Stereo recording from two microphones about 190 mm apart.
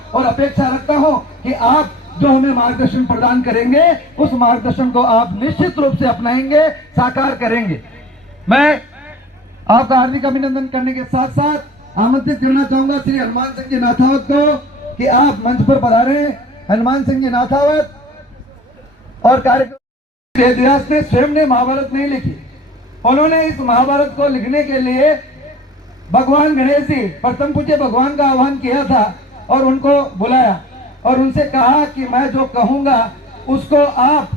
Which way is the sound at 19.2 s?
15° left (ahead or behind).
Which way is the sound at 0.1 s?
25° left (ahead or behind).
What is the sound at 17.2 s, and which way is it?
A man's voice, 25° left (ahead or behind).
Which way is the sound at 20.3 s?
40° left (ahead or behind).